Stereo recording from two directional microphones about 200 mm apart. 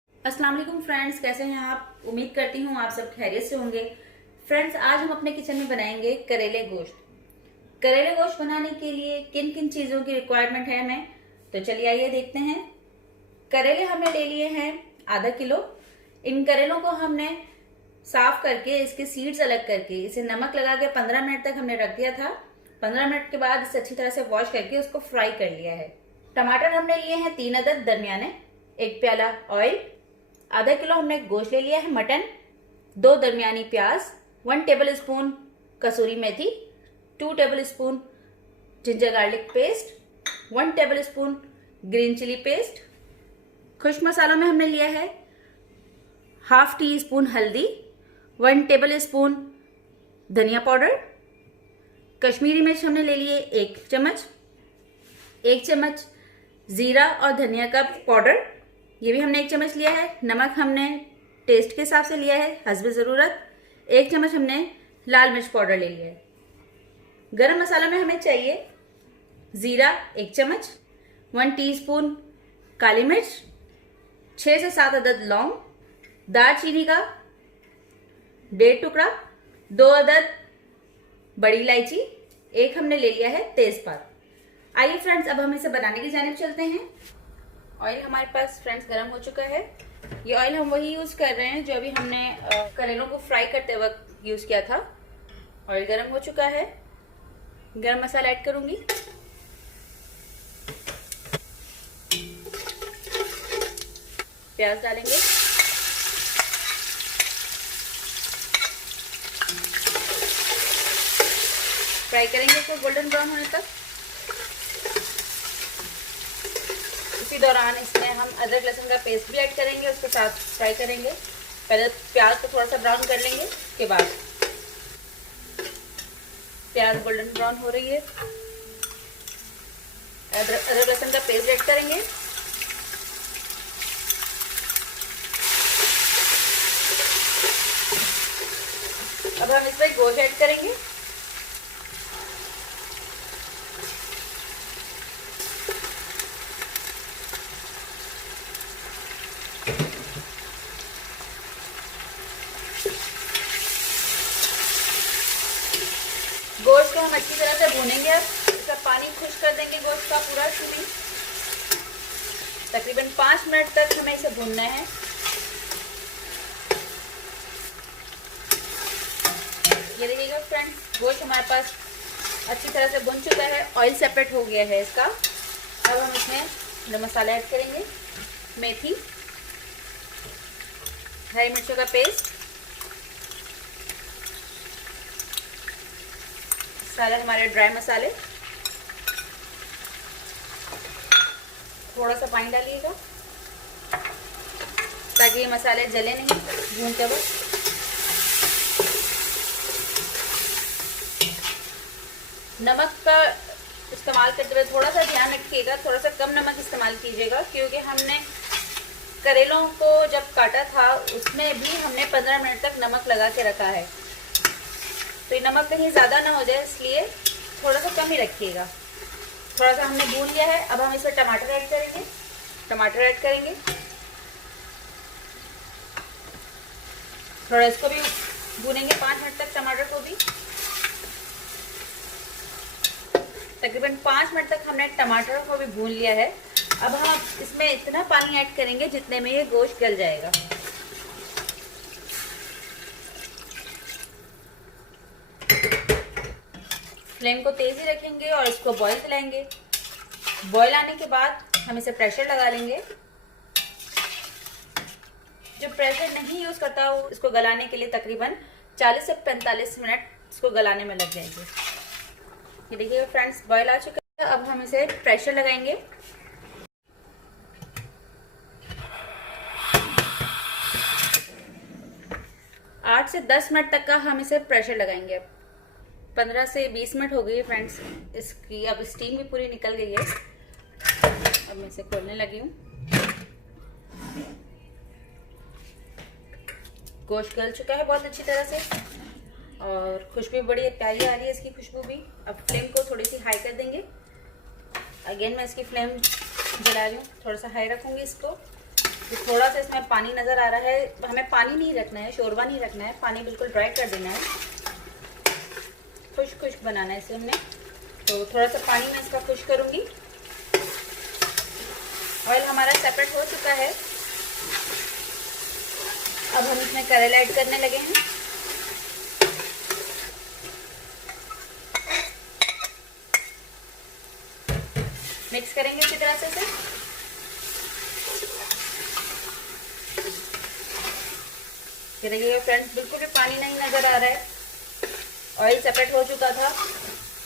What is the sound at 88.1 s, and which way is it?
A woman's voice, 60° left (ahead or behind).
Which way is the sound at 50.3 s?
60° right (ahead or behind).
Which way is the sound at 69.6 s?
60° right (ahead or behind).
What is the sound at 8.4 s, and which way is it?
A woman's voice, 45° right (ahead or behind).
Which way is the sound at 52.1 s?
55° right (ahead or behind).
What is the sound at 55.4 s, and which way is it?
Speech, 55° right (ahead or behind).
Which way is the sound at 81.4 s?
60° right (ahead or behind).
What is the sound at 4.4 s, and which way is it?
A woman's voice, 60° right (ahead or behind).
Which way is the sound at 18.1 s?
50° right (ahead or behind).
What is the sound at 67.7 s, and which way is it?
A woman's voice, 55° right (ahead or behind).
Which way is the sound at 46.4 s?
60° right (ahead or behind).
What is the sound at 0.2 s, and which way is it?
A woman's voice, 40° right (ahead or behind).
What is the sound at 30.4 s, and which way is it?
A woman's voice, 40° right (ahead or behind).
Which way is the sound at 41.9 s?
45° right (ahead or behind).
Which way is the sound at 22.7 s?
45° right (ahead or behind).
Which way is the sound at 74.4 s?
55° right (ahead or behind).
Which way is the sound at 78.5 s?
55° right (ahead or behind).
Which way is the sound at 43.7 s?
55° right (ahead or behind).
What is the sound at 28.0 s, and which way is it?
A woman's voice, 40° right (ahead or behind).